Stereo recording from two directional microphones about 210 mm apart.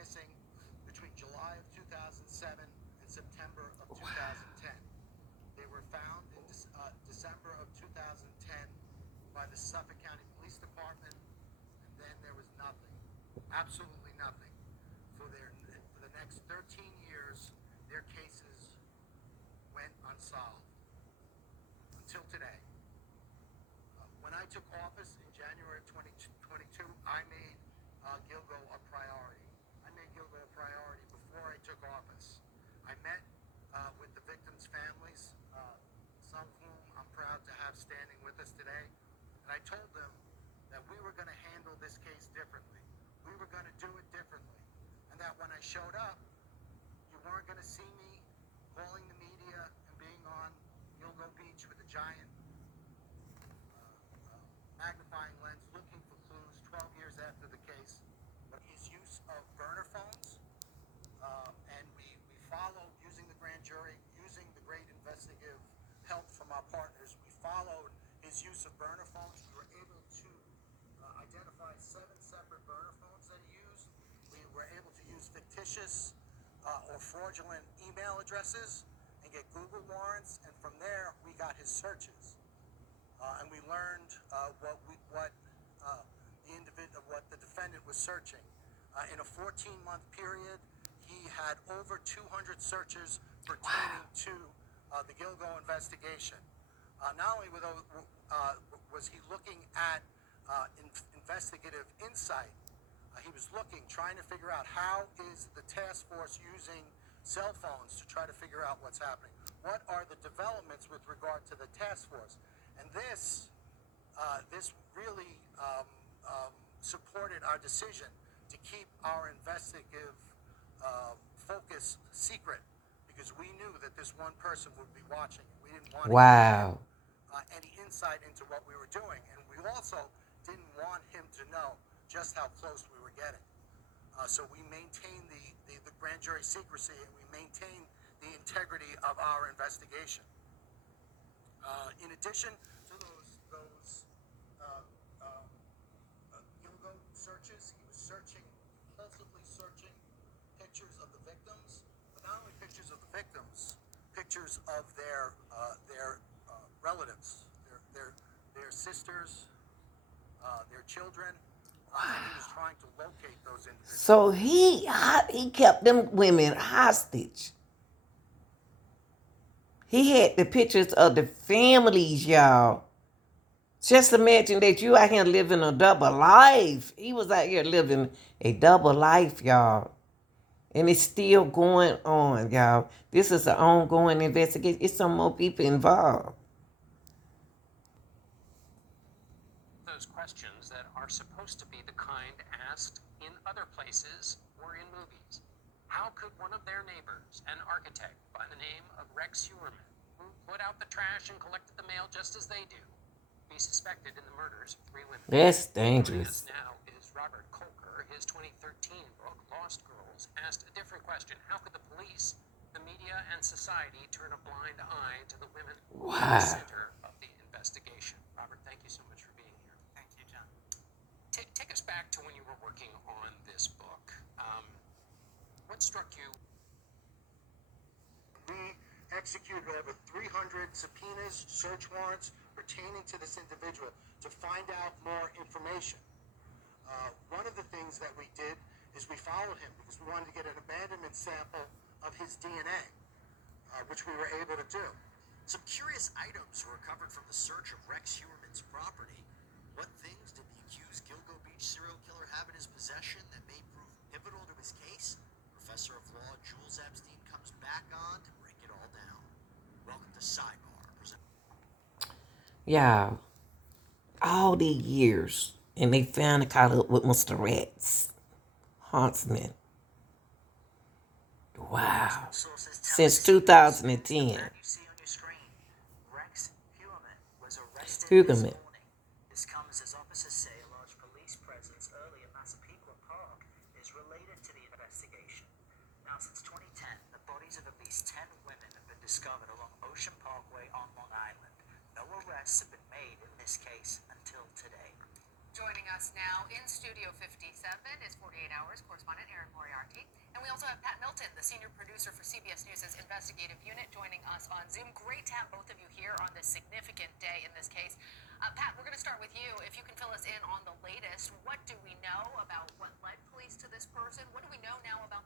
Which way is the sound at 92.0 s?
60° right (ahead or behind).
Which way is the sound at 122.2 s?
75° right (ahead or behind).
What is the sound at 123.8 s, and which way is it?
Speech, 55° right (ahead or behind).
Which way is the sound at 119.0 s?
55° right (ahead or behind).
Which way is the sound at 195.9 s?
55° right (ahead or behind).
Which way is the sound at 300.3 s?
50° right (ahead or behind).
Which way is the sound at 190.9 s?
55° right (ahead or behind).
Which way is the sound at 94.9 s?
55° right (ahead or behind).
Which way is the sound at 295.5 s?
50° right (ahead or behind).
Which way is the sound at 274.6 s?
50° right (ahead or behind).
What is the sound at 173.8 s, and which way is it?
Speech, centre (ahead or behind).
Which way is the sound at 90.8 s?
55° right (ahead or behind).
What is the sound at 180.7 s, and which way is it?
Speech, centre (ahead or behind).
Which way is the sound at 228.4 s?
60° right (ahead or behind).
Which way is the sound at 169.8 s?
Centre (ahead or behind).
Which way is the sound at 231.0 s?
40° right (ahead or behind).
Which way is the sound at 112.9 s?
55° right (ahead or behind).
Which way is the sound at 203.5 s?
55° right (ahead or behind).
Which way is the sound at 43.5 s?
55° right (ahead or behind).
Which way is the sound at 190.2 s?
60° right (ahead or behind).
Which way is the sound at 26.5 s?
60° right (ahead or behind).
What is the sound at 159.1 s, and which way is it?
Speech, 60° right (ahead or behind).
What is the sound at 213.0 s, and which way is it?
Speech, 50° right (ahead or behind).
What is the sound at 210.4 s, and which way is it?
Speech, 50° right (ahead or behind).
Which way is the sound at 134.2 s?
55° right (ahead or behind).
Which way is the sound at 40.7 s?
60° right (ahead or behind).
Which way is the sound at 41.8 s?
60° right (ahead or behind).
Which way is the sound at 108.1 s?
55° right (ahead or behind).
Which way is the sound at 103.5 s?
55° right (ahead or behind).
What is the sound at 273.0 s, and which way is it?
Speech, centre (ahead or behind).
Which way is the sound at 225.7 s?
50° right (ahead or behind).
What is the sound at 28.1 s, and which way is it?
A man's voice, 50° right (ahead or behind).